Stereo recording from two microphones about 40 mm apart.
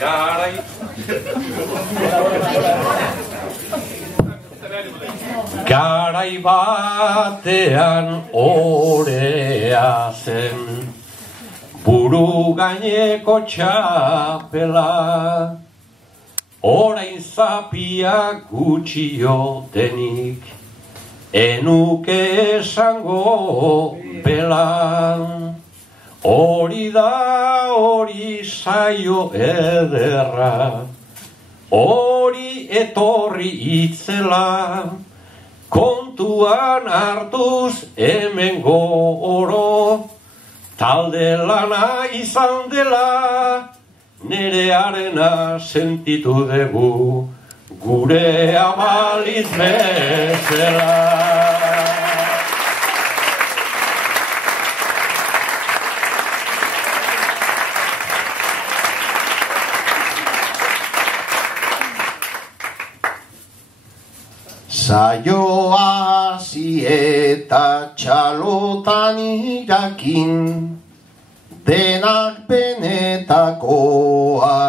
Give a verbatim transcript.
Carai! Garai batean orea zen, buru gaineko txapela, orain zapiak gutxio denik, enuke esango bela. Hori da hori zaio ederra, hori etorri itzela, kontuan hartuz hemengo oro, talde lana izan dela, nerearena sentitu dugu, gure abaliz bezala. Zaioa zieta txalotan irakin, denak benetakoa.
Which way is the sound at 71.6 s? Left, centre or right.
Left.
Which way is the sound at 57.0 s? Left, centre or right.
Right.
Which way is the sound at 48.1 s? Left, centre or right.
Left.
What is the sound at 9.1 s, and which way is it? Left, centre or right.
Music, left.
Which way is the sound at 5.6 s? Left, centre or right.
Left.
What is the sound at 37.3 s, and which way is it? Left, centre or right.
Mantra, left.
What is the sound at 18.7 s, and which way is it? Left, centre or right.
Mantra, left.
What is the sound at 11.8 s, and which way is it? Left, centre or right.
Mantra, left.